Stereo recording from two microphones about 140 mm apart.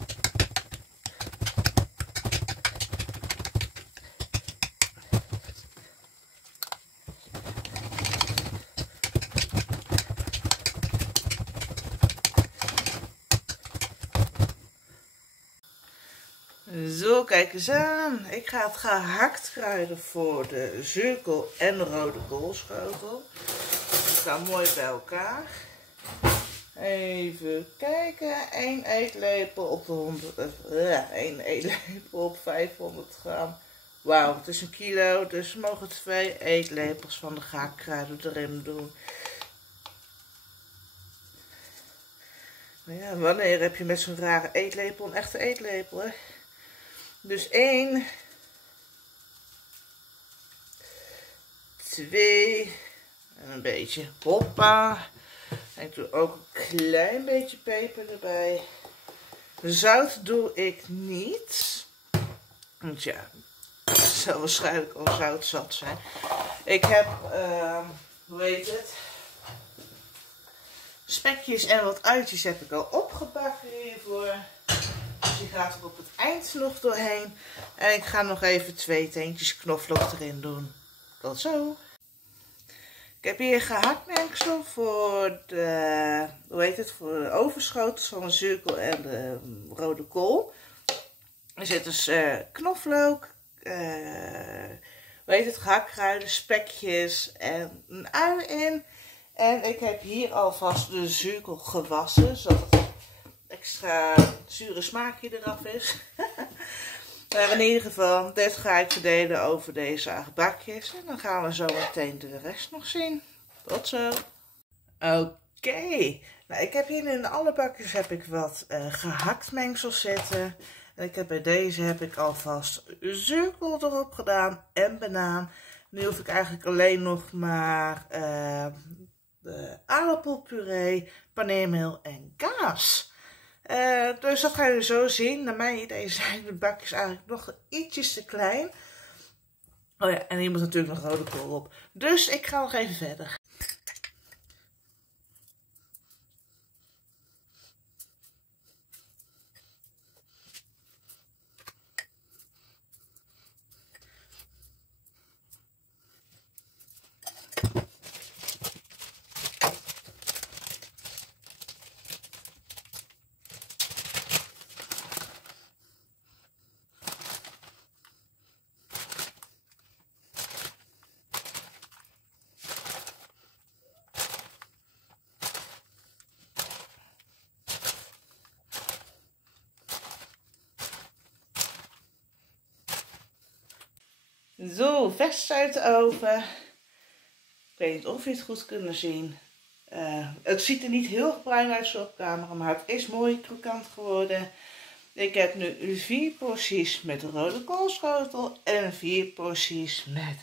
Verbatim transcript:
Zo, kijk eens aan. Ik ga het gehakt kruiden voor de zuurkool en de rode koolschotel. Het gaat mooi bij elkaar. Even kijken. één eetlepel op de honderd, uh, één eetlepel op vijfhonderd gram. Wauw, het is een kilo, dus we mogen twee eetlepels van de gehaktkruiden erin doen. Ja, wanneer heb je met zo'n rare eetlepel een echte eetlepel, hè? Dus één, twee, en een beetje hoppa. En ik doe ook een klein beetje peper erbij. Zout doe ik niet. Want ja, het zal waarschijnlijk al zout zat zijn. Ik heb, uh, hoe heet het? Spekjes en wat uitjes heb ik al opgebakken hiervoor. Dus die gaat er op het eind nog doorheen. En ik ga nog even twee teentjes knoflook erin doen. Tot zo. Ik heb hier gehaktmengsel voor de, hoe heet het, voor de overschotels van de zuurkool en de rode kool. Er zit dus uh, knoflook, uh, hoe heet het, gehaktkruiden, spekjes en een ui in. En ik heb hier alvast de zuurkool gewassen, zodat het extra zure smaakje eraf is. Maar in ieder geval, dit ga ik verdelen over deze acht bakjes. En dan gaan we zo meteen de rest nog zien. Tot zo. Oké. Okay. Nou, ik heb hier in alle bakjes heb ik wat uh, gehakt mengsel zitten. En ik heb bij deze heb ik alvast zuurkool erop gedaan en banaan. Nu hoef ik eigenlijk alleen nog maar uh, de aardappelpuree, paneermeel en kaas. Uh, dus dat ga je zo zien. Naar mijn idee zijn de bakjes eigenlijk nog ietsjes te klein. Oh ja, en hier moet natuurlijk nog rode kool op. Dus ik ga nog even verder. Zo, vers uit de oven. Ik weet niet of je het goed kunt zien. Uh, het ziet er niet heel bruin uit zo op camera, maar het is mooi krokant geworden. Ik heb nu vier porties met de rode koolschotel en vier porties met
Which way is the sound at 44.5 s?
15° left (ahead or behind).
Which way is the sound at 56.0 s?
15° left (ahead or behind).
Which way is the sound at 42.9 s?
15° left (ahead or behind).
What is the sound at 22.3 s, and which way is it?
Speech, 10° left (ahead or behind).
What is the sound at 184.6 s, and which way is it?
Speech, 10° right (ahead or behind).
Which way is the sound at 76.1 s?
25° left (ahead or behind).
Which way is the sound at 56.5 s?
30° left (ahead or behind).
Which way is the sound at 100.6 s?
20° left (ahead or behind).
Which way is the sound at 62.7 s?
Centre (ahead or behind).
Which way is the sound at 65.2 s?
10° left (ahead or behind).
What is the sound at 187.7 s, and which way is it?
Speech, 5° right (ahead or behind).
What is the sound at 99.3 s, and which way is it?
A woman's voice, 30° left (ahead or behind).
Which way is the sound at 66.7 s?
Centre (ahead or behind).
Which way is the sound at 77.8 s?
5° right (ahead or behind).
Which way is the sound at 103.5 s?
15° left (ahead or behind).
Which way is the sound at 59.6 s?
10° left (ahead or behind).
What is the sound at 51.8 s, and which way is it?
Speech, 15° left (ahead or behind).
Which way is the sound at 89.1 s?
10° left (ahead or behind).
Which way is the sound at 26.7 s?
25° left (ahead or behind).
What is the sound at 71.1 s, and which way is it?
Speech, 30° left (ahead or behind).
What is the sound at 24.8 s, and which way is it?
Speech, 20° left (ahead or behind).